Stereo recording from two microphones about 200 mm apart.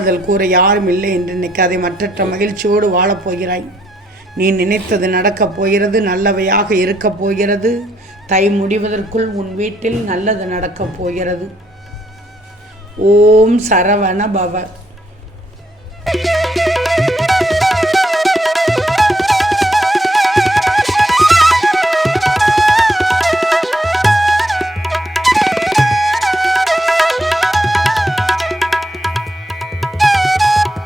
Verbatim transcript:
அதில் கூற யாரும் இல்லை என்று நினைக்காதே. மற்றற்ற மகிழ்ச்சியோடு வாழப்போகிறாய். நீ நினைத்தது நடக்கப் போகிறது. நல்லவையாக இருக்கப் போகிறது. தை முடிவதற்குள் உன் வீட்டில் நல்லது நடக்கப் போகிறது. ஓம் சரவண பவ.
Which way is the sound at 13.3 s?
40° right (ahead or behind).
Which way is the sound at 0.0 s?
45° right (ahead or behind).